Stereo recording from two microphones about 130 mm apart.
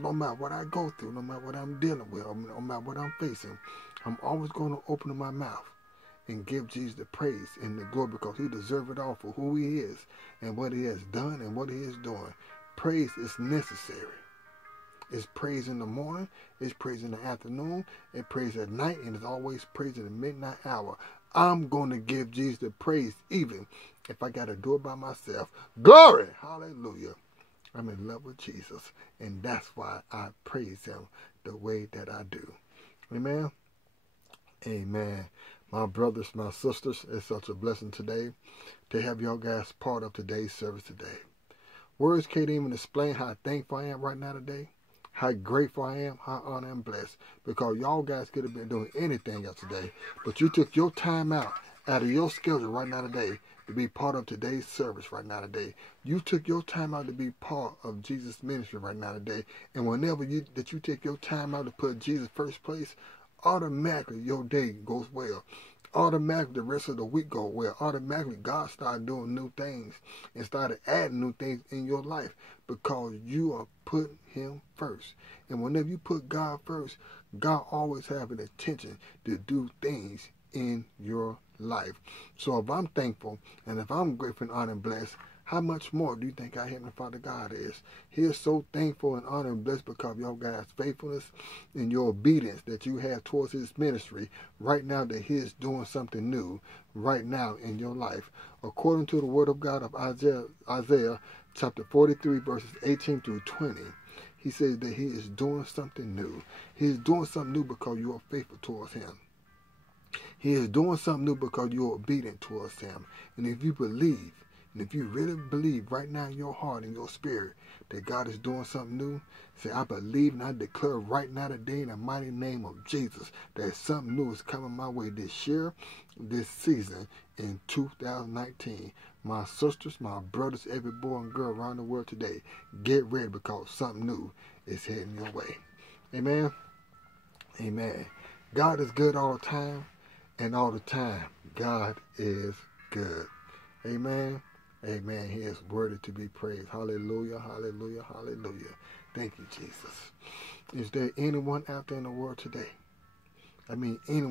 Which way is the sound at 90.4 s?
55° left (ahead or behind).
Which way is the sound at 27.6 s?
50° left (ahead or behind).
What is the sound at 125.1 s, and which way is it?
Speech, 55° left (ahead or behind).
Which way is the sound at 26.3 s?
45° left (ahead or behind).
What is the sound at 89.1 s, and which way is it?
Speech, 35° left (ahead or behind).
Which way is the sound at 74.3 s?
50° left (ahead or behind).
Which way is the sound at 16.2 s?
55° left (ahead or behind).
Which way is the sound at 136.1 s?
50° left (ahead or behind).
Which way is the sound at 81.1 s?
30° left (ahead or behind).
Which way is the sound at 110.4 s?
55° left (ahead or behind).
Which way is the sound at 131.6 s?
35° left (ahead or behind).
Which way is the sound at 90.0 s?
30° left (ahead or behind).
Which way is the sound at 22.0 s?
55° left (ahead or behind).